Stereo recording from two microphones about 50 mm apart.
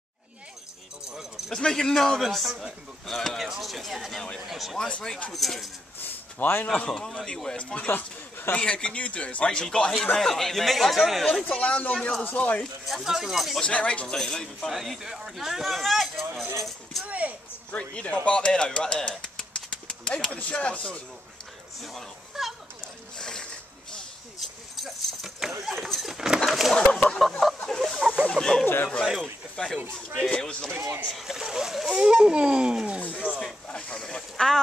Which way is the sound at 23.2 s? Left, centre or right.
Centre.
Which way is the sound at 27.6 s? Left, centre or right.
Centre.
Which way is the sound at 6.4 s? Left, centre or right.
Left.